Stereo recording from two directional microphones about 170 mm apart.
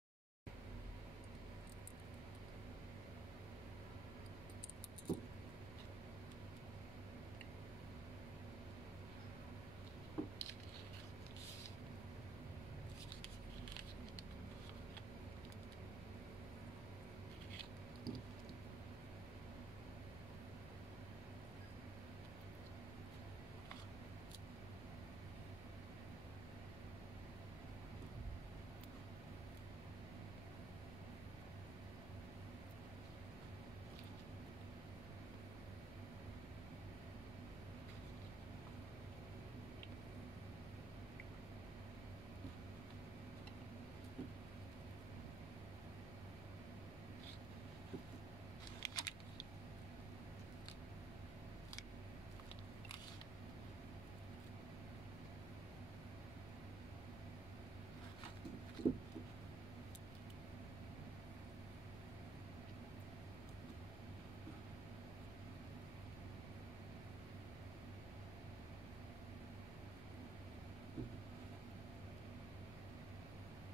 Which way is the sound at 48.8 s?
25° left (ahead or behind).